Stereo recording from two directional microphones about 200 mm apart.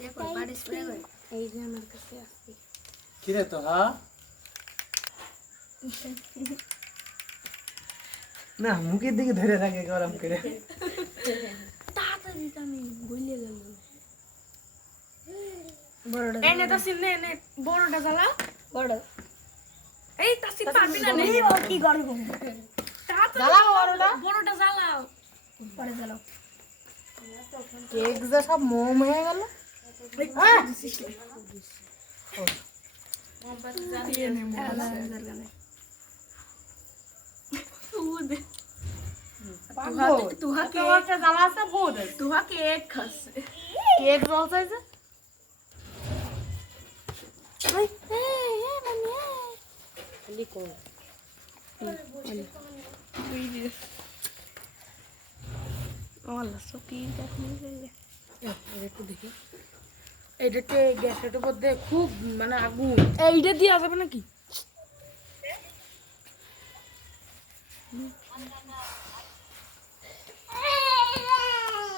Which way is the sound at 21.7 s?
35° left (ahead or behind).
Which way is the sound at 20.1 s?
50° left (ahead or behind).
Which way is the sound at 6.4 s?
30° left (ahead or behind).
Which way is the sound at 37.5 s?
5° left (ahead or behind).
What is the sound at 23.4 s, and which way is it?
Speech, 20° left (ahead or behind).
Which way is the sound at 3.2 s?
25° left (ahead or behind).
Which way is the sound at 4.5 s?
15° left (ahead or behind).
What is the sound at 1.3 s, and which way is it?
Speech, 15° left (ahead or behind).